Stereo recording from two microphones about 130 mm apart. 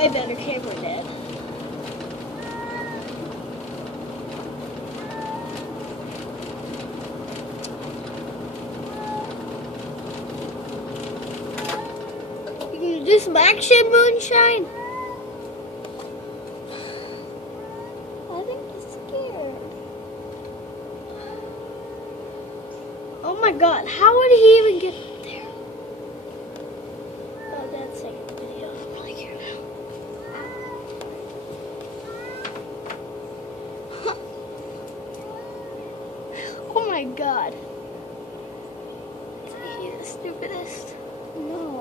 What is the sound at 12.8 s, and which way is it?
Speech, 60° left (ahead or behind).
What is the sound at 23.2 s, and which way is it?
A woman's voice, 65° left (ahead or behind).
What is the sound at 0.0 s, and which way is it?
Speech, 50° left (ahead or behind).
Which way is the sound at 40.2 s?
75° left (ahead or behind).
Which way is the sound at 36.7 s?
90° left.